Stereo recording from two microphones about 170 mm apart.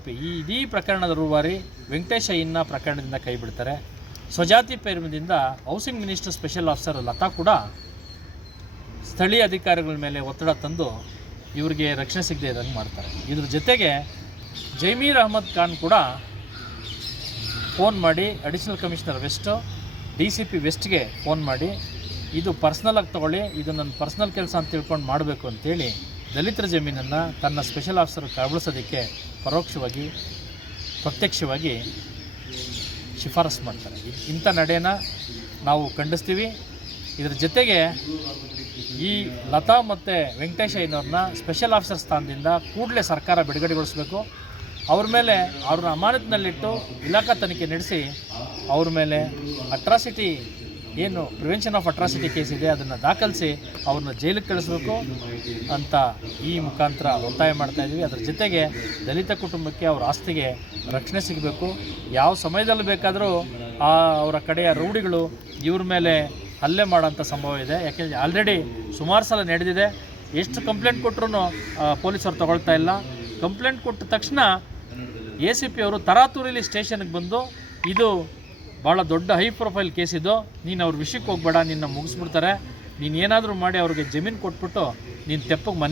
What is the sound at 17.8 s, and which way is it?
Speech, 15° right (ahead or behind).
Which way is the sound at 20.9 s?
10° right (ahead or behind).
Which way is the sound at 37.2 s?
15° right (ahead or behind).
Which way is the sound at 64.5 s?
15° right (ahead or behind).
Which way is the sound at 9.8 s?
5° right (ahead or behind).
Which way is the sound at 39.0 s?
5° right (ahead or behind).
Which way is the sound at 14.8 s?
15° right (ahead or behind).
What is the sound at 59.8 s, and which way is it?
A man's voice, 15° right (ahead or behind).